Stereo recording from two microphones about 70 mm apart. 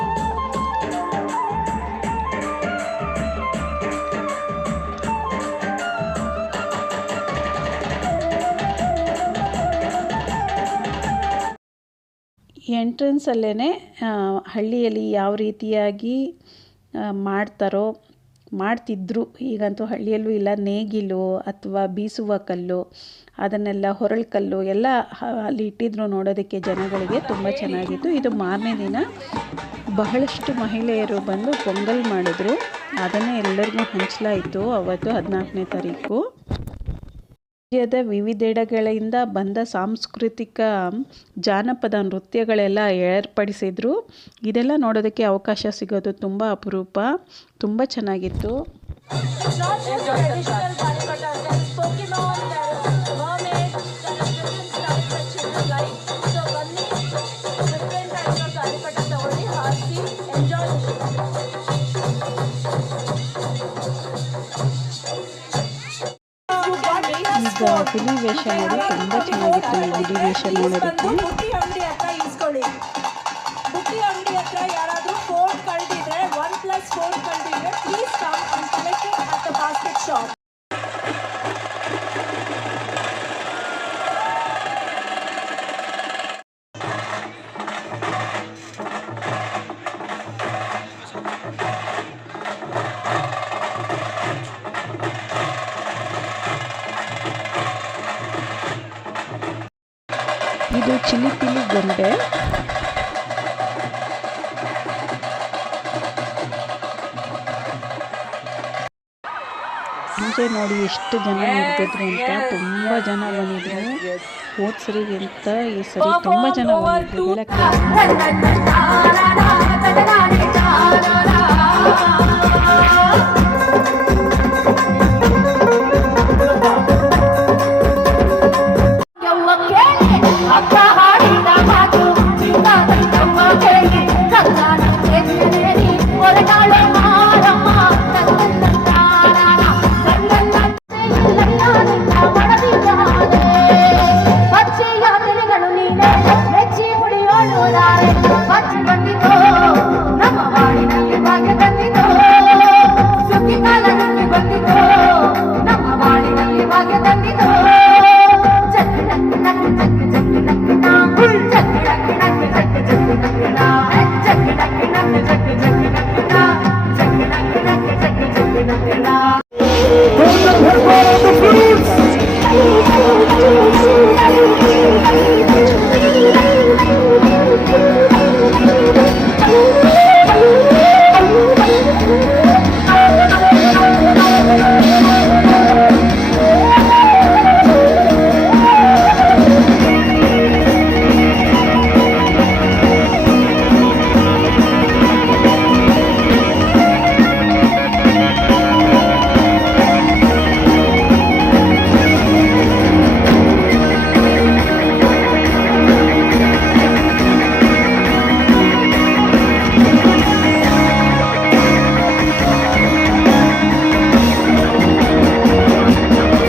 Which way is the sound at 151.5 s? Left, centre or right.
Centre.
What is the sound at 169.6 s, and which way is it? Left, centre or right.
Music, centre.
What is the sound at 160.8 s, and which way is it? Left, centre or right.
Music, centre.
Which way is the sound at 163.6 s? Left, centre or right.
Centre.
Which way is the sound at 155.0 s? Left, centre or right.
Centre.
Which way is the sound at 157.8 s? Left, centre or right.
Centre.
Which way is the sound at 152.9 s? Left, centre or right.
Centre.